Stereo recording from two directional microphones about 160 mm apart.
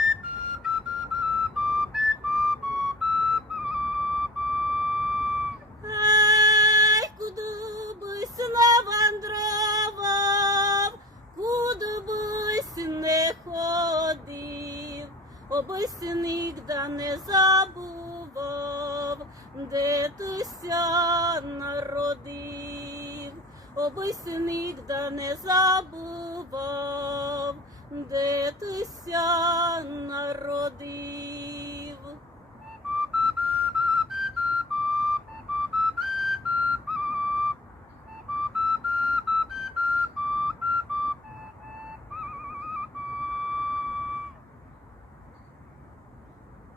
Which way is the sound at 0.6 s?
5° right (ahead or behind).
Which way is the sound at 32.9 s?
Centre (ahead or behind).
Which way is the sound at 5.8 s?
20° right (ahead or behind).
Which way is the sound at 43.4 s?
5° right (ahead or behind).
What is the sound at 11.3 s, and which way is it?
Female singing, 20° right (ahead or behind).